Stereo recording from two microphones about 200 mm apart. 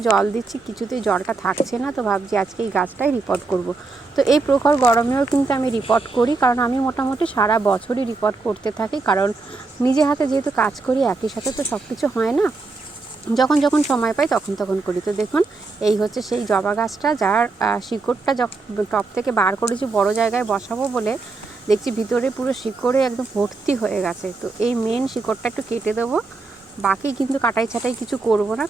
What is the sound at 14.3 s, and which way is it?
Speech, centre (ahead or behind).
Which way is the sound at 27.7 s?
5° right (ahead or behind).